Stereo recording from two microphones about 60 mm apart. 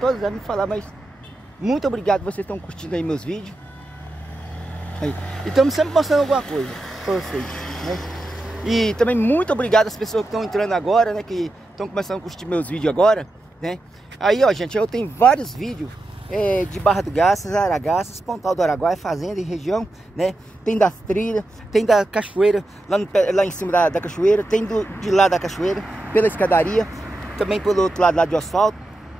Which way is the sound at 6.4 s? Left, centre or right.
Centre.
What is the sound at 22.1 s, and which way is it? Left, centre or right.
Speech, centre.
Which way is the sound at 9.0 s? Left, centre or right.
Left.